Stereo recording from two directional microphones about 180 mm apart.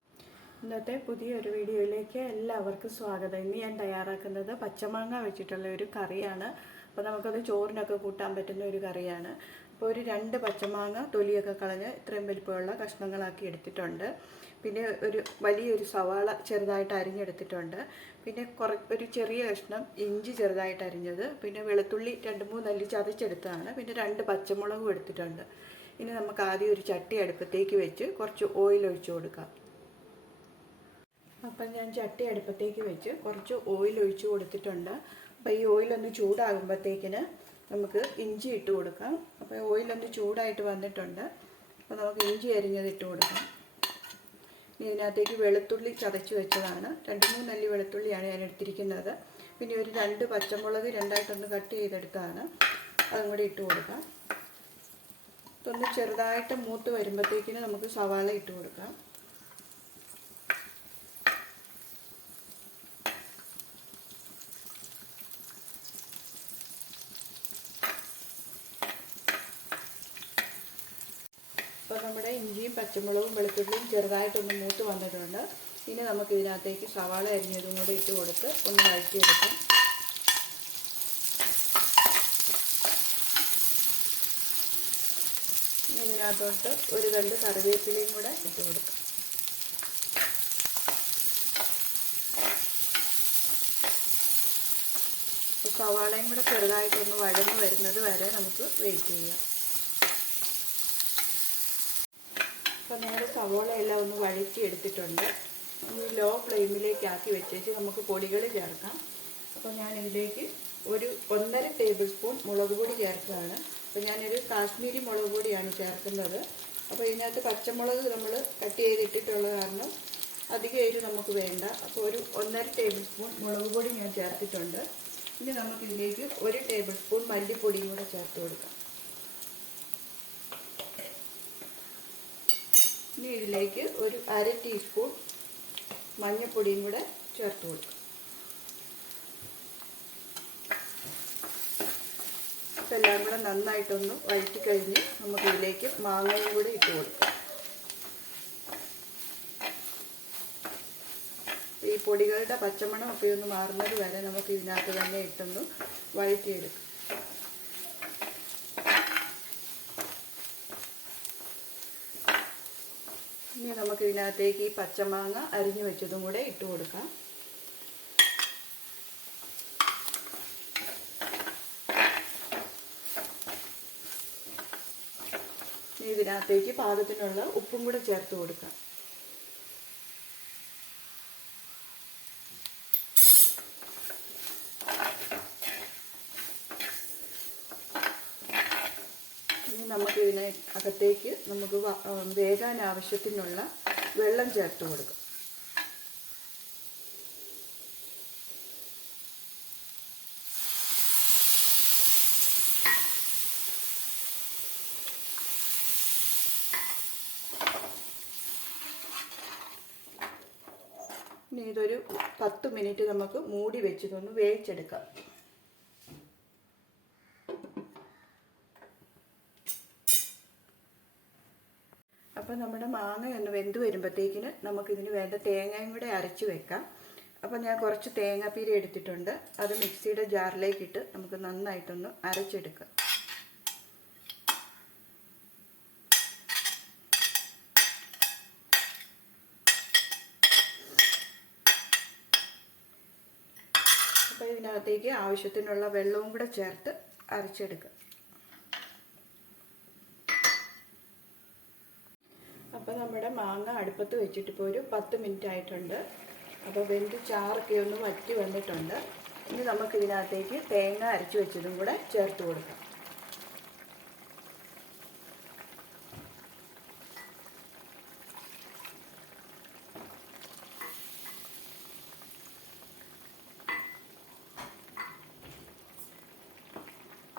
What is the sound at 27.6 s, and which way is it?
A woman's voice, centre (ahead or behind).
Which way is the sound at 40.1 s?
30° right (ahead or behind).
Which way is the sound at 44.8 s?
30° right (ahead or behind).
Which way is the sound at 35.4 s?
35° right (ahead or behind).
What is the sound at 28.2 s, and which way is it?
A woman's voice, 15° right (ahead or behind).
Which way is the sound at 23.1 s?
Centre (ahead or behind).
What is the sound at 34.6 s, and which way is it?
A woman's voice, 20° right (ahead or behind).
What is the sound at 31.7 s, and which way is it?
A woman's voice, 35° right (ahead or behind).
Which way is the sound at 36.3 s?
15° right (ahead or behind).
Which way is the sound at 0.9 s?
15° right (ahead or behind).